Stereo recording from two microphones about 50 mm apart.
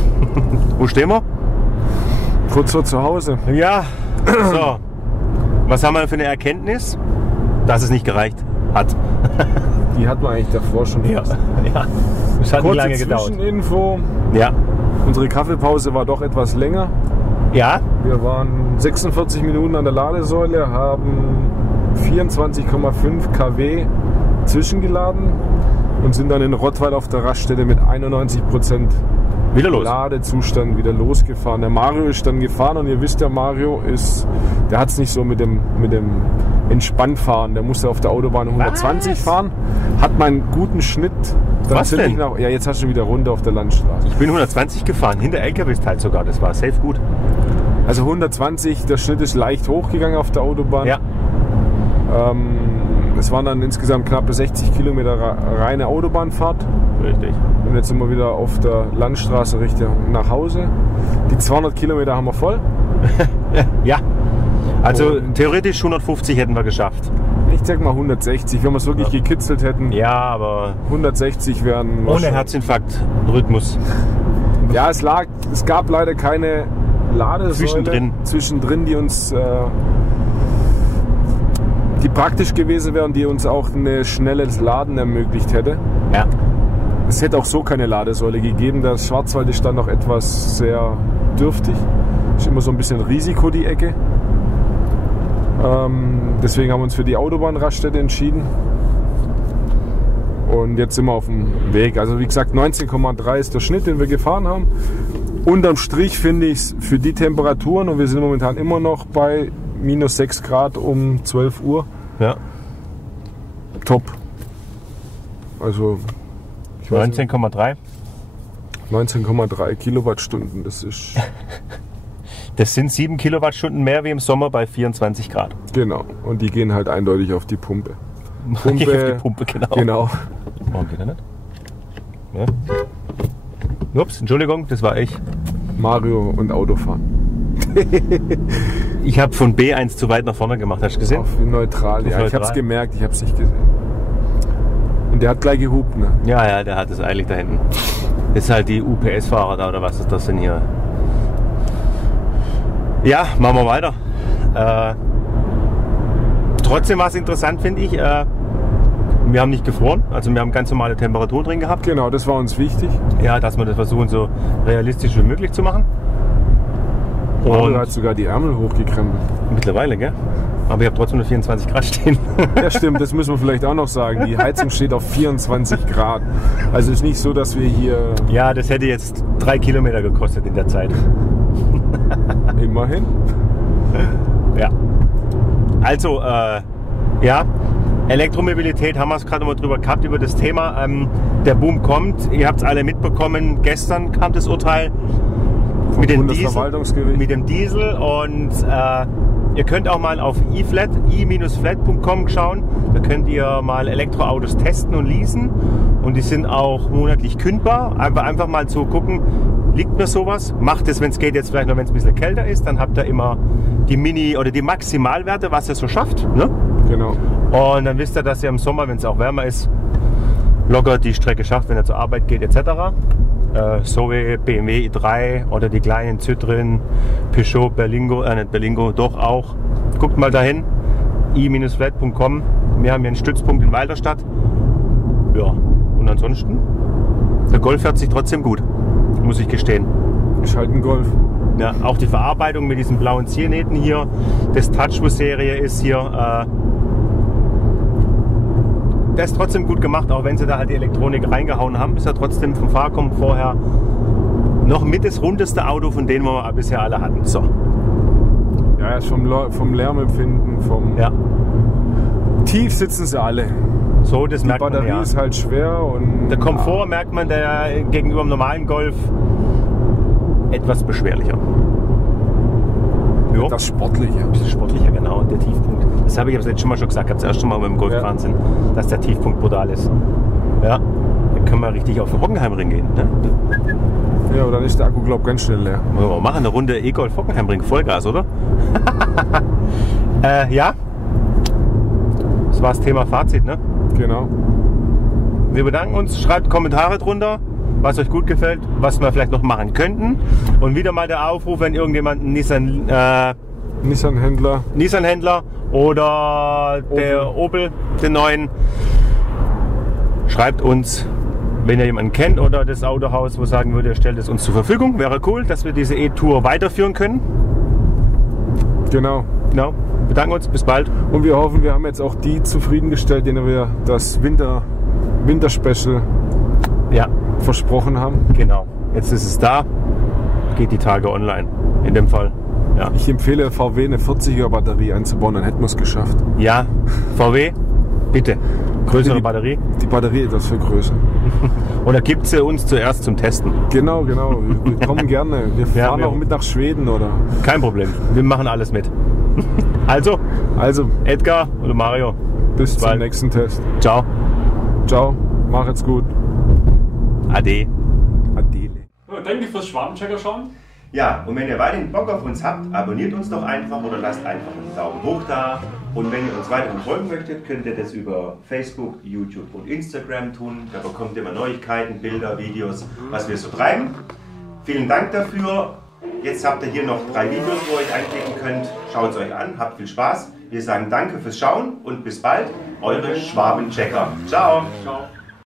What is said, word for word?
Wo stehen wir? Kurz vor zu Hause. Ja, so. Was haben wir für eine Erkenntnis? Dass es nicht gereicht hat. Die hat man eigentlich davor schon. Ja, ja. Das hat nicht lange gedauert. Zwischeninfo. Ja. Unsere Kaffeepause war doch etwas länger. Ja. Wir waren sechsundvierzig Minuten an der Ladesäule, haben vierundzwanzig Komma fünf Kilowatt zwischengeladen und sind dann in Rottweil auf der Raststätte mit einundneunzig Prozent wieder los. Ladezustand wieder losgefahren. Der Mario ist dann gefahren und ihr wisst, der Mario ist, der hat es nicht so mit dem, mit dem Entspanntfahren. Der musste auf der Autobahn hundertzwanzig Was? fahren, hat meinen guten Schnitt. Dann Was denn? Nach, ja, jetzt hast du wieder runter auf der Landstraße. Ich bin hundertzwanzig gefahren, hinter L K Ws teils sogar. Das war safe gut. Also hundertzwanzig, der Schnitt ist leicht hochgegangen auf der Autobahn. Ja. Ähm, es waren dann insgesamt knappe sechzig Kilometer reine Autobahnfahrt. Richtig. Und jetzt sind wir wieder auf der Landstraße Richtung nach Hause. Die zweihundert Kilometer haben wir voll. Ja. Also und theoretisch hundertfünfzig hätten wir geschafft. Ich sag mal hundertsechzig, wenn wir es wirklich ja. gekitzelt hätten. Ja, aber hundertsechzig wären. Ohne Herzinfarkt, Rhythmus. Ja, es lag, es gab leider keine Ladesäule zwischendrin, zwischendrin die uns, äh, die praktisch gewesen wäre und die uns auch ein schnelles Laden ermöglicht hätte. Ja. Es hätte auch so keine Ladesäule gegeben. Der Schwarzwald ist dann noch etwas sehr dürftig. Ist immer so ein bisschen Risiko die Ecke. Ähm, deswegen haben wir uns für die Autobahnraststätte entschieden. Und jetzt sind wir auf dem Weg. Also wie gesagt, neunzehn Komma drei ist der Schnitt, den wir gefahren haben. Unterm Strich finde ich es für die Temperaturen, und wir sind momentan immer noch bei minus sechs Grad um zwölf Uhr. Ja. Top. Also neunzehn Komma drei. neunzehn Komma drei Kilowattstunden, das ist... Das sind sieben Kilowattstunden mehr wie im Sommer bei vierundzwanzig Grad. Genau, und die gehen halt eindeutig auf die Pumpe. Pumpe, auf die Pumpe, genau. genau. Warum geht er nicht? Ja. Ups, Entschuldigung, das war ich. Mario und Autofahren. Ich habe von B eins zu weit nach vorne gemacht, hast du gesehen? Auf neutral, auf ja, neutral. Ich habe es gemerkt, ich habe es nicht gesehen. Und der hat gleich gehupt, ne? Ja, ja, der hat es eilig da hinten. Das ist halt die U P S-Fahrer da, oder was ist das denn hier? Ja, machen wir weiter. Äh, trotzdem war es interessant, finde ich. Äh, wir haben nicht gefroren, also wir haben ganz normale Temperaturen drin gehabt. Genau, das war uns wichtig. Ja, dass wir das versuchen, so realistisch wie möglich zu machen. Und hat sogar die Ärmel hochgekrempelt. Mittlerweile, gell? Aber ich habe trotzdem nur vierundzwanzig Grad stehen. Ja, stimmt, das müssen wir vielleicht auch noch sagen. Die Heizung steht auf vierundzwanzig Grad. Also es ist nicht so, dass wir hier... Ja, das hätte jetzt drei Kilometer gekostet in der Zeit. Immerhin. Ja. Also, äh, ja, Elektromobilität haben wir es gerade mal drüber gehabt, über das Thema. Ähm, der Boom kommt, ihr habt es alle mitbekommen, gestern kam das Urteil mit dem, Diesel, mit dem Diesel und äh, ihr könnt auch mal auf i flat punkt com schauen. Da könnt ihr mal Elektroautos testen und leasen und die sind auch monatlich kündbar. Einfach, einfach Mal zu gucken, liegt mir sowas? Macht es, wenn es geht, jetzt vielleicht noch, wenn es ein bisschen kälter ist, dann habt ihr immer die Mini- oder die Maximalwerte, was ihr so schafft. Ne? Genau. Und dann wisst ihr, dass ihr im Sommer, wenn es auch wärmer ist, locker die Strecke schafft, wenn ihr zur Arbeit geht, et cetera. Äh, Zoe, B M W i drei oder die kleinen Citroën, Peugeot, Berlingo, äh nicht Berlingo, doch auch. Guckt mal dahin, i Bindestrich flat Punkt com. Wir haben hier einen Stützpunkt in Walterstadt. Ja, und ansonsten, der Golf fährt sich trotzdem gut, muss ich gestehen. Ist halt ein Golf. Ja, auch die Verarbeitung mit diesen blauen Ziernähten hier, das Touchwood-Serie ist hier, äh, das ist trotzdem gut gemacht, auch wenn sie da halt die Elektronik reingehauen haben, ist ja trotzdem vom Fahrkomfort her noch mit das rundeste Auto von denen wir bisher alle hatten. So. Ja, vom, vom Lärmempfinden, vom ja. Tief sitzen sie alle. So, das die merkt Batterie man, ja. ist halt schwer und der Komfort ah. merkt man, der gegenüber dem normalen Golf etwas beschwerlicher. Jo. Das Sportliche. Das Sportliche, genau, der Tiefpunkt. Das habe ich aber letztes Mal schon gesagt, das erste Mal beim Golffahren sind, ja. dass der Tiefpunkt brutal ist. Ja, dann können wir richtig auf den Hockenheimring gehen. Ne? Ja, oder ist der Akku, glaube ich, ganz schnell leer. Wir machen eine Runde E-Golf Hockenheimring, Vollgas, oder? äh, ja. Das war das Thema Fazit, ne? Genau. Wir bedanken uns, schreibt Kommentare drunter, was euch gut gefällt, was wir vielleicht noch machen könnten. Und wieder mal der Aufruf, wenn irgendjemand einen Nissan, äh, Nissan-Händler Nissan-Händler oder der Opel. Opel, den neuen, schreibt uns, wenn ihr jemanden kennt oder das Autohaus, wo sagen würde, er stellt es uns zur Verfügung. Wäre cool, dass wir diese E-Tour weiterführen können. Genau. Genau. Wir bedanken uns, bis bald. Und wir hoffen, wir haben jetzt auch die zufriedengestellt, denen wir das Winter, Winter-Special ja. versprochen haben. Genau. Jetzt ist es da, geht die Tage online. In dem Fall. Ja. Ich empfehle V W eine vierziger Batterie einzubauen, dann hätten wir es geschafft. Ja, V W, bitte. Größere die, Batterie? Die Batterie etwas für größer. Oder gibt sie uns zuerst zum Testen? Genau, genau. Wir kommen gerne. Wir fahren ja, wir auch mit nach Schweden, oder? Kein Problem. Wir machen alles mit. Also, also Edgar oder Mario. Bis zum nächsten Test. Ciao. Ciao. Mach jetzt gut. Ade. Adele. Ja, danke fürs Schwabenchecker schauen. Ja, und wenn ihr weiterhin Bock auf uns habt, abonniert uns doch einfach oder lasst einfach einen Daumen hoch da. Und wenn ihr uns weiterhin folgen möchtet, könnt ihr das über Facebook, YouTube und Instagram tun. Da bekommt ihr immer Neuigkeiten, Bilder, Videos, was wir so treiben. Vielen Dank dafür. Jetzt habt ihr hier noch drei Videos, wo ihr euch einklicken könnt. Schaut es euch an, habt viel Spaß. Wir sagen danke fürs Schauen und bis bald. Eure Schwabenchecker. Ciao. Ciao.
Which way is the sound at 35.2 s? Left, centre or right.
Right.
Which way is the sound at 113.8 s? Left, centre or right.
Right.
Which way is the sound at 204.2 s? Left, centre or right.
Left.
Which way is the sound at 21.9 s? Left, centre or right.
Right.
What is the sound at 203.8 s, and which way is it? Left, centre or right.
Speech, centre.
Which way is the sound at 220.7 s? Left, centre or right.
Centre.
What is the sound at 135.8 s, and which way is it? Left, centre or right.
Speech, right.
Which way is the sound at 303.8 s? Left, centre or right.
Right.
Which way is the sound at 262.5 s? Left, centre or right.
Right.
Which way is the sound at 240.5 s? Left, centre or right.
Right.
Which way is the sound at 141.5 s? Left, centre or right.
Right.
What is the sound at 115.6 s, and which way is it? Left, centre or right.
Speech, right.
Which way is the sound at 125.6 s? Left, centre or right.
Right.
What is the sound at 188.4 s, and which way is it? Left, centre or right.
Speech, centre.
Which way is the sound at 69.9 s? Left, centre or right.
Centre.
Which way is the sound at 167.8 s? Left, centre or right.
Right.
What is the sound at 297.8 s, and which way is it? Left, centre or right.
Speech, centre.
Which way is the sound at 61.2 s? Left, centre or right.
Right.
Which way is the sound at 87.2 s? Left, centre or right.
Right.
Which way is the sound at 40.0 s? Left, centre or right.
Right.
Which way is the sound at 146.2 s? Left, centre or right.
Centre.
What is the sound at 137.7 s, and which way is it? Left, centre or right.
Speech, right.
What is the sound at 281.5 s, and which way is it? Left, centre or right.
Speech, centre.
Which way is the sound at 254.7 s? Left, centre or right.
Centre.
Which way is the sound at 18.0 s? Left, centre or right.
Right.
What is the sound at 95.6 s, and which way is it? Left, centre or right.
Speech, right.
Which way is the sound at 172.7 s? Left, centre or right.
Right.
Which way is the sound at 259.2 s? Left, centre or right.
Right.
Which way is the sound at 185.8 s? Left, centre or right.
Centre.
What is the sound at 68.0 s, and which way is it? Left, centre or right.
Speech, right.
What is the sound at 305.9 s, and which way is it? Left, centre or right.
Speech, left.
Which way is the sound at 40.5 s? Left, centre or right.
Right.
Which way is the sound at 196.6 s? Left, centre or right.
Right.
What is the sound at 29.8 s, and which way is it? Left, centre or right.
Speech, right.